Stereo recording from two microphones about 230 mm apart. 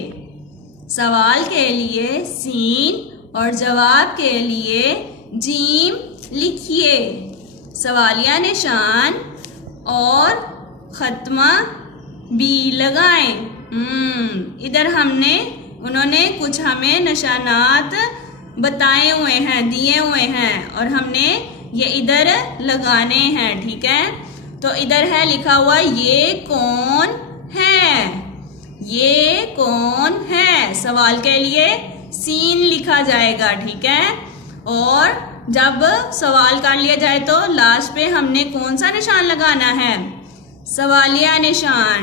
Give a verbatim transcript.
सवाल के लिए सीन और जवाब के लिए जीम लिखिए। सवालिया निशान और खत्मा बी लगाएं। हम्म इधर हमने उन्होंने कुछ हमें निशानात बताए हुए हैं, दिए हुए हैं और हमने ये इधर लगाने हैं। ठीक है, तो इधर है लिखा हुआ ये कौन है, ये कौन है। सवाल के लिए सीन लिखा जाएगा। ठीक है, और जब सवाल कर लिया जाए तो लास्ट पे हमने कौन सा निशान लगाना है, सवालिया निशान।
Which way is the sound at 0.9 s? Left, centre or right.
Left.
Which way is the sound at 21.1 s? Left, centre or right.
Left.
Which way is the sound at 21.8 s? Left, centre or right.
Left.